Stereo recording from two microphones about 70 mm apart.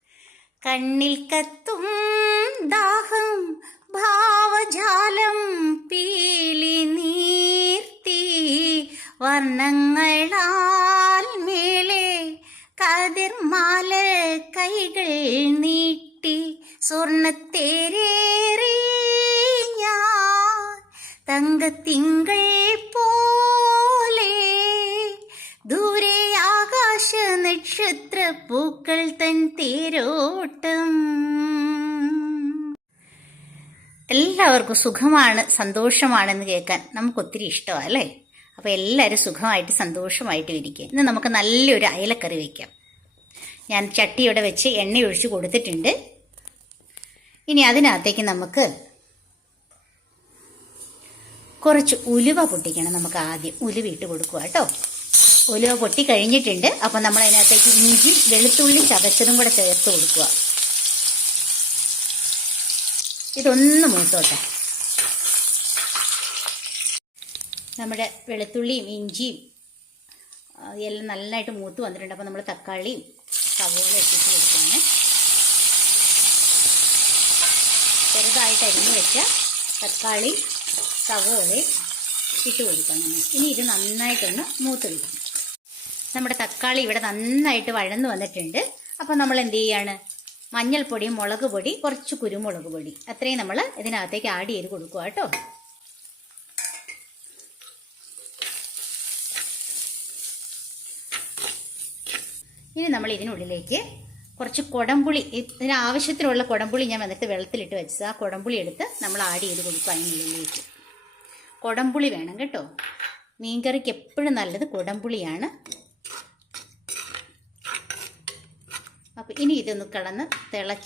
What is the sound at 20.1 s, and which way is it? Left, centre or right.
Child singing, right.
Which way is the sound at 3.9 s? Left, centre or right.
Right.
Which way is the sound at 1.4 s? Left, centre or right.
Right.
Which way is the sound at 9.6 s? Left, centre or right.
Right.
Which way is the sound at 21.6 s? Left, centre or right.
Right.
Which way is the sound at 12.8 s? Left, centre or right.
Right.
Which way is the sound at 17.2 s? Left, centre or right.
Right.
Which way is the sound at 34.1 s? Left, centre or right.
Right.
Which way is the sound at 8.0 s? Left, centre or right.
Right.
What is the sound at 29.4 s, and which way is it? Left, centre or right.
Music, right.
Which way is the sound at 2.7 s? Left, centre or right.
Right.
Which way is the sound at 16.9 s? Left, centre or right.
Right.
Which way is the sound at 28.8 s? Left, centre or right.
Centre.